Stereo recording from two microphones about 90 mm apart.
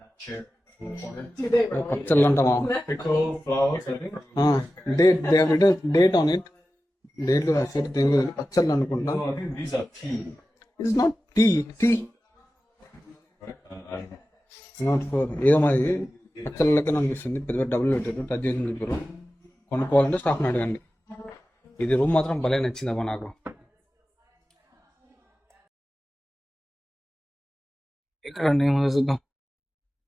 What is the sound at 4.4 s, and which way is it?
Speech, 45° left (ahead or behind).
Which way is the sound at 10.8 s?
40° left (ahead or behind).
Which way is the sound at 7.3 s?
35° left (ahead or behind).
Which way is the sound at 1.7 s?
20° left (ahead or behind).